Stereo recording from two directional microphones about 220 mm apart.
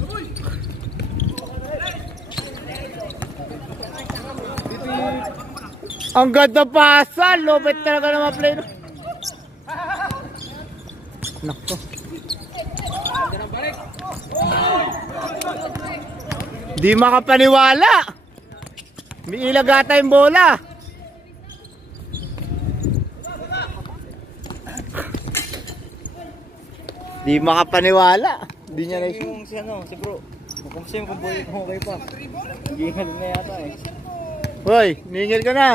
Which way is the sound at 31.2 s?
50° left (ahead or behind).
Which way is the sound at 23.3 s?
50° left (ahead or behind).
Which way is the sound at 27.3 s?
5° left (ahead or behind).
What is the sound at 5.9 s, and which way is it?
Speech, 5° right (ahead or behind).